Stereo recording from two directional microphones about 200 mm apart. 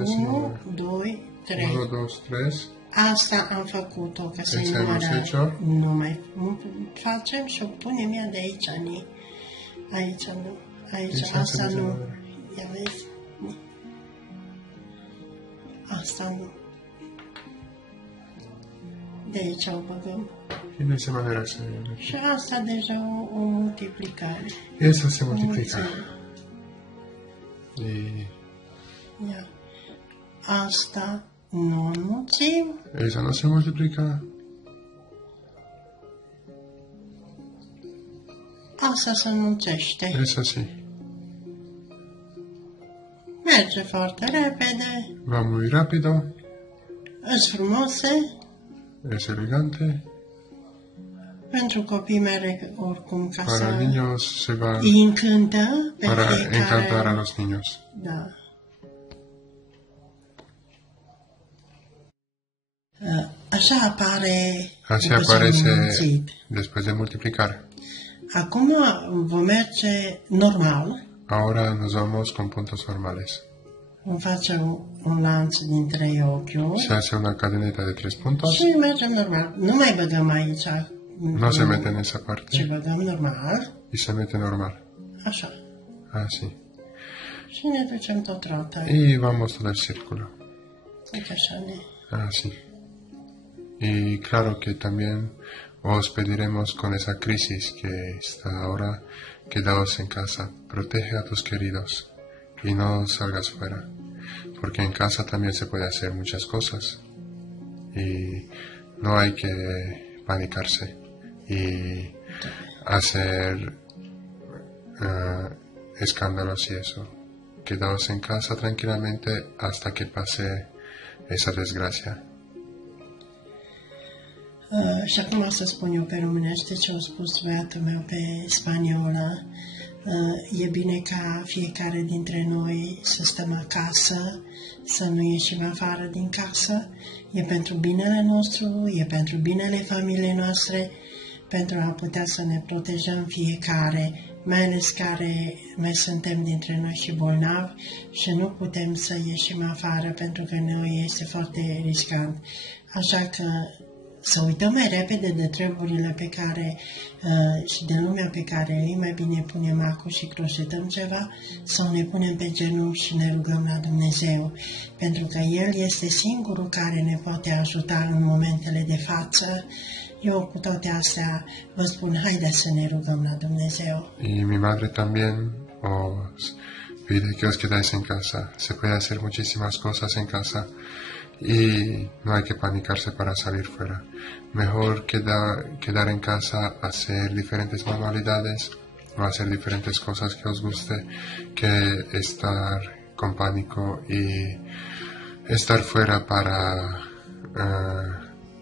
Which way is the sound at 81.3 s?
5° left (ahead or behind).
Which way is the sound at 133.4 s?
50° right (ahead or behind).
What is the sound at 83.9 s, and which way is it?
Speech, 5° left (ahead or behind).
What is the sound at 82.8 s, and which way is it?
Speech, 55° right (ahead or behind).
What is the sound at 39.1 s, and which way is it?
Speech, 65° right (ahead or behind).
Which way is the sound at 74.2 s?
55° right (ahead or behind).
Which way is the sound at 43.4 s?
60° right (ahead or behind).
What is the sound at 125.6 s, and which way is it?
Speech, 55° right (ahead or behind).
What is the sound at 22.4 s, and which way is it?
Speech, 55° right (ahead or behind).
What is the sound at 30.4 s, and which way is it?
Speech, 60° right (ahead or behind).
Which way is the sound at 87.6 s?
50° right (ahead or behind).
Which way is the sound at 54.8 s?
60° right (ahead or behind).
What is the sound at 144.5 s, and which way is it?
Speech, 40° right (ahead or behind).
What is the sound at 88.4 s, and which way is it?
Speech, 50° right (ahead or behind).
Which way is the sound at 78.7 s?
55° right (ahead or behind).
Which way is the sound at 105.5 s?
15° left (ahead or behind).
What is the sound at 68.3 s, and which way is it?
Speech, 55° right (ahead or behind).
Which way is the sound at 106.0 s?
Centre (ahead or behind).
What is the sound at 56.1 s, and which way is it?
Mantra, 15° left (ahead or behind).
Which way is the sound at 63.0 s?
55° right (ahead or behind).